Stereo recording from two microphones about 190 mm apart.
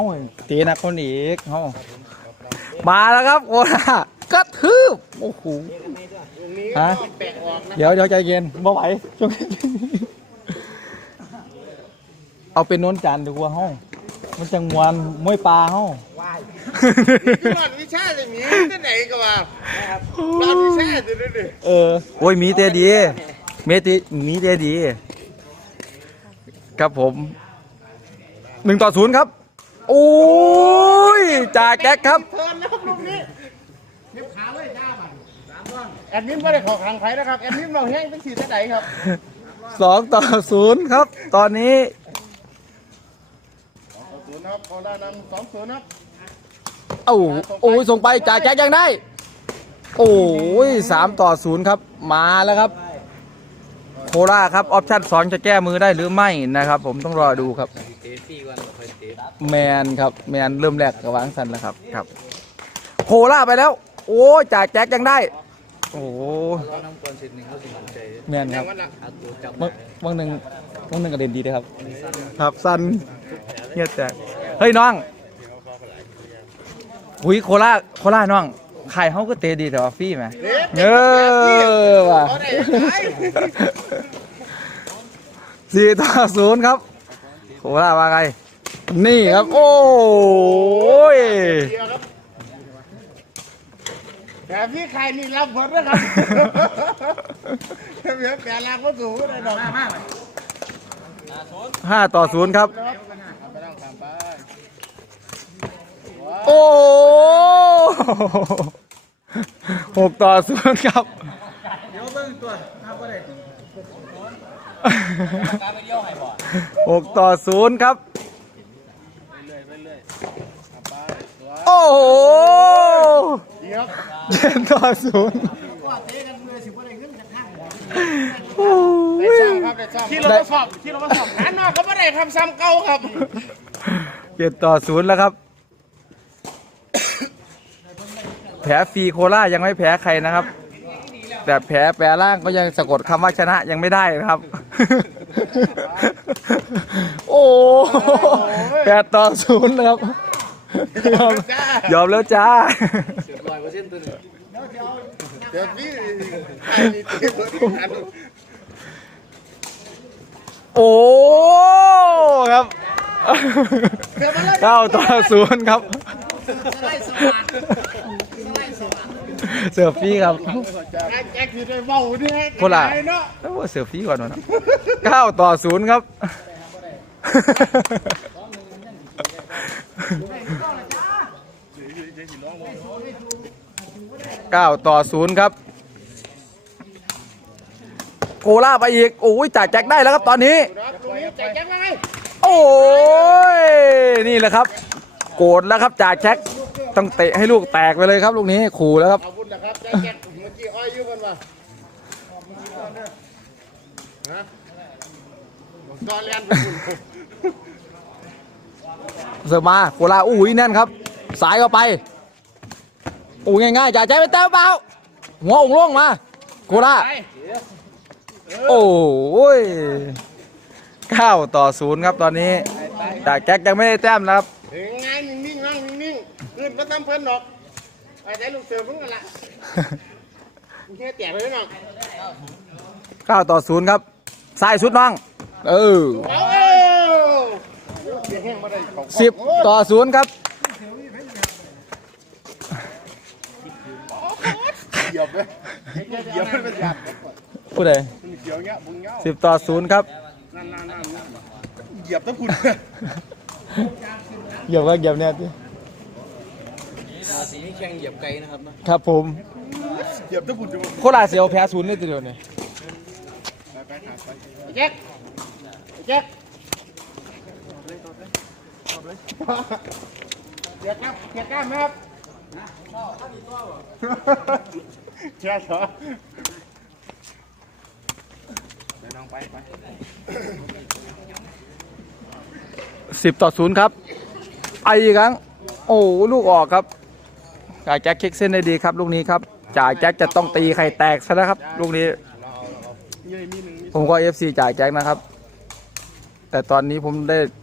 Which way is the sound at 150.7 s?
25° left (ahead or behind).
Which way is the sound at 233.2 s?
15° left (ahead or behind).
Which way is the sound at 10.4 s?
25° left (ahead or behind).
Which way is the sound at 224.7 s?
55° right (ahead or behind).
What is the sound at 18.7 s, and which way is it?
Speech, 55° right (ahead or behind).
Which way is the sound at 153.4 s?
55° left (ahead or behind).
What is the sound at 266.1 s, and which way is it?
Speech, 45° right (ahead or behind).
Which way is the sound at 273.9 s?
35° right (ahead or behind).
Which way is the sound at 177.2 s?
15° left (ahead or behind).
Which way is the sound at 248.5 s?
55° right (ahead or behind).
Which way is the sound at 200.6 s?
55° right (ahead or behind).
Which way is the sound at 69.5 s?
25° left (ahead or behind).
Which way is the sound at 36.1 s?
50° right (ahead or behind).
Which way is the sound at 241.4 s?
15° right (ahead or behind).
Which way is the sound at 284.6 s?
Centre (ahead or behind).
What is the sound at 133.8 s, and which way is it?
Speech, 10° left (ahead or behind).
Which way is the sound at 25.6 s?
55° left (ahead or behind).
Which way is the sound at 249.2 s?
10° left (ahead or behind).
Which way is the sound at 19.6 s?
5° left (ahead or behind).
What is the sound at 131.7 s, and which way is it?
Speech, 50° right (ahead or behind).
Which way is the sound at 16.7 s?
10° left (ahead or behind).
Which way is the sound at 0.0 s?
35° left (ahead or behind).